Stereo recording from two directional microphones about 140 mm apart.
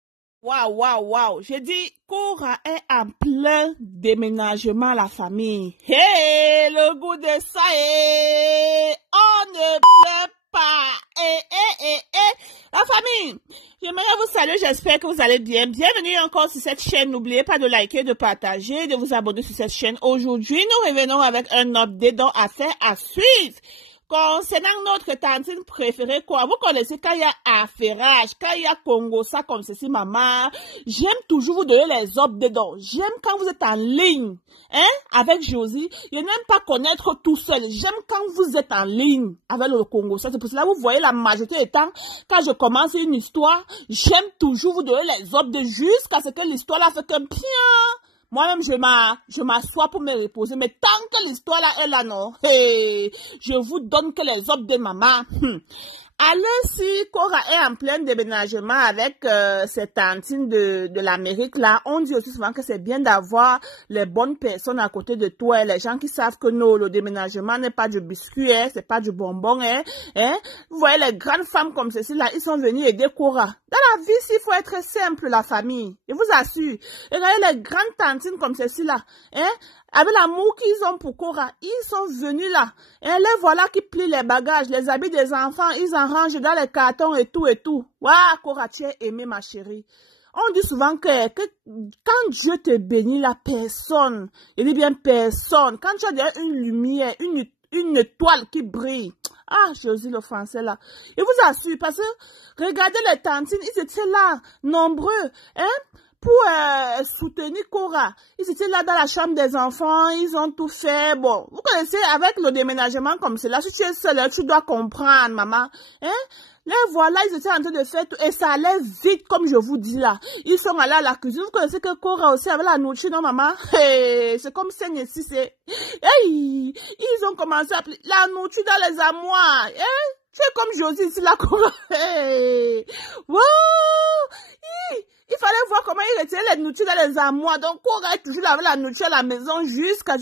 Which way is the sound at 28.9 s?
35° right (ahead or behind).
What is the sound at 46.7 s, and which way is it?
Speech, 30° right (ahead or behind).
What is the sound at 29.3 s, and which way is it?
Speech, 45° right (ahead or behind).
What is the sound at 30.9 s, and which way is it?
Speech, 40° right (ahead or behind).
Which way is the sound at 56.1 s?
45° right (ahead or behind).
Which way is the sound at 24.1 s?
50° right (ahead or behind).